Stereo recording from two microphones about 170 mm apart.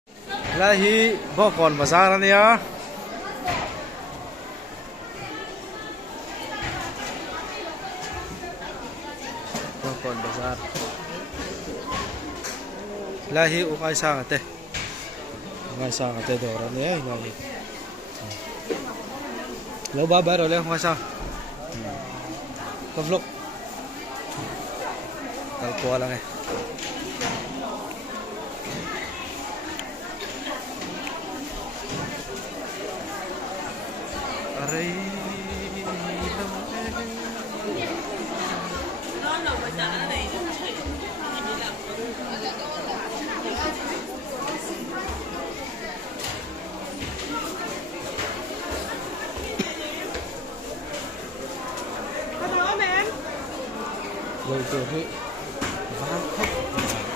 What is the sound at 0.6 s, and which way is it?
A man's voice, 25° right (ahead or behind).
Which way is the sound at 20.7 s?
20° right (ahead or behind).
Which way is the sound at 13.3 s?
15° right (ahead or behind).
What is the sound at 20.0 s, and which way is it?
Speech, 45° right (ahead or behind).